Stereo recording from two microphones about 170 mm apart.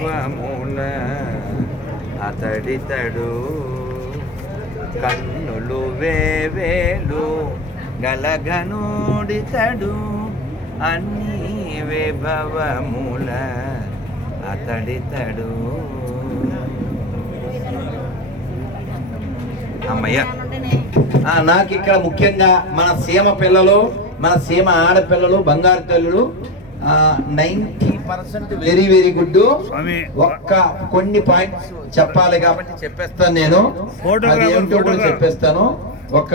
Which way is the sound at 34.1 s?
45° left (ahead or behind).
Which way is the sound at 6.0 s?
Centre (ahead or behind).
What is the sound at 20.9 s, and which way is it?
Speech, 90° left.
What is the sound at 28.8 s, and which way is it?
A man's voice, 70° left (ahead or behind).